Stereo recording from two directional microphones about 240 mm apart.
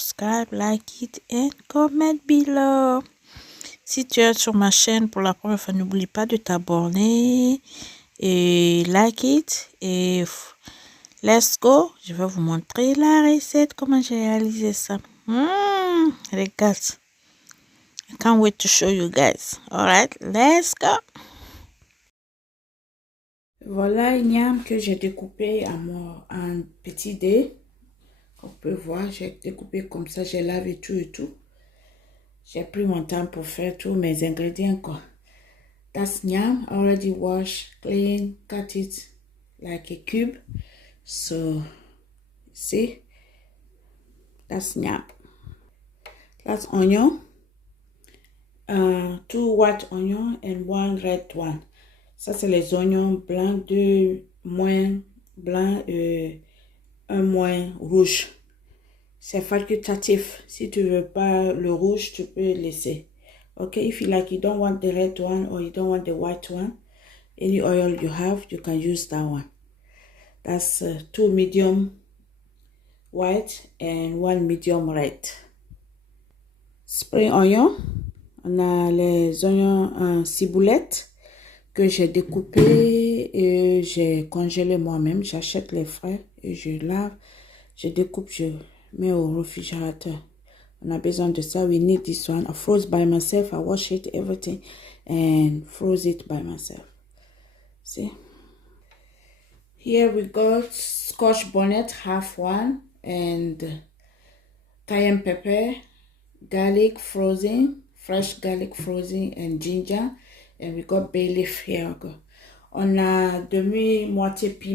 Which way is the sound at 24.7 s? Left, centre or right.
Left.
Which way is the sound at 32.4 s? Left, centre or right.
Left.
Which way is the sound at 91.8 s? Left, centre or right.
Left.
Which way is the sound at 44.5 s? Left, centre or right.
Left.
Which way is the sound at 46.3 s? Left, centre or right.
Left.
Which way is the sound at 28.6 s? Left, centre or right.
Left.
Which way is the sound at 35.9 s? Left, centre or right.
Left.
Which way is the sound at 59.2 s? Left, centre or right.
Left.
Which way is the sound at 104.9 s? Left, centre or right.
Left.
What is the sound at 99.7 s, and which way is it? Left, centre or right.
Speech, left.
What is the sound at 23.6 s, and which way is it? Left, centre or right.
Speech, left.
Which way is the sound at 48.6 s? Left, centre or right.
Left.